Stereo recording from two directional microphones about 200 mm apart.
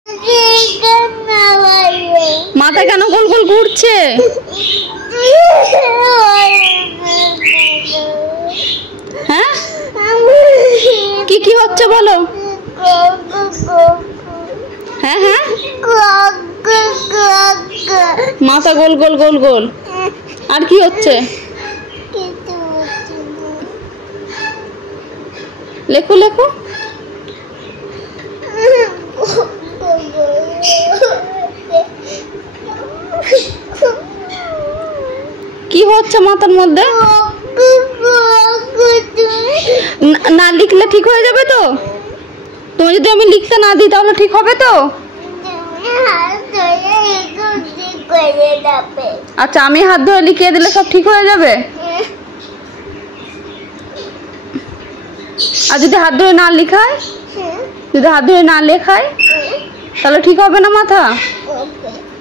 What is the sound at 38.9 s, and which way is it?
A child's voice, 30° right (ahead or behind).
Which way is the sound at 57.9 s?
15° right (ahead or behind).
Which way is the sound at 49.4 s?
5° right (ahead or behind).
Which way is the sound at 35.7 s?
30° right (ahead or behind).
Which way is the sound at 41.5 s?
40° right (ahead or behind).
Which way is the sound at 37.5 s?
30° right (ahead or behind).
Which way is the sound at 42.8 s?
35° right (ahead or behind).